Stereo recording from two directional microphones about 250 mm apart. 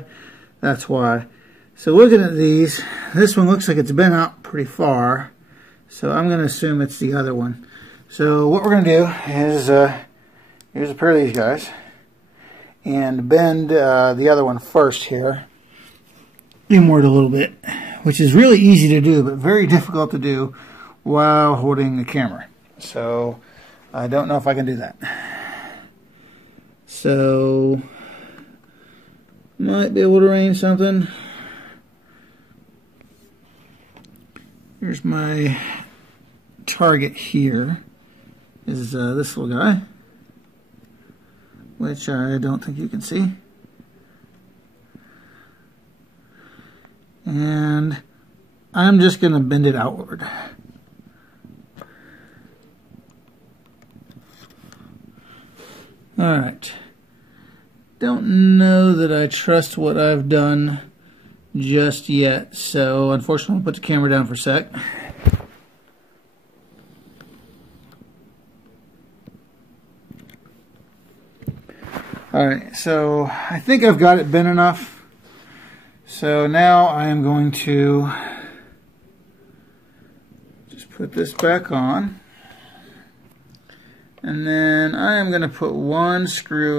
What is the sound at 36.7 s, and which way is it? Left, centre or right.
Speech, right.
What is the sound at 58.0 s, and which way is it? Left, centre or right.
Mantra, centre.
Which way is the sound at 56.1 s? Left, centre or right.
Right.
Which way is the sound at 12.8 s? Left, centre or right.
Centre.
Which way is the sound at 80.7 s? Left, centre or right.
Centre.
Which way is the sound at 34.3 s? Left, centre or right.
Right.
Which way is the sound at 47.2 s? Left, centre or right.
Centre.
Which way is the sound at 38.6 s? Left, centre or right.
Right.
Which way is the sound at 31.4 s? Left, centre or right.
Right.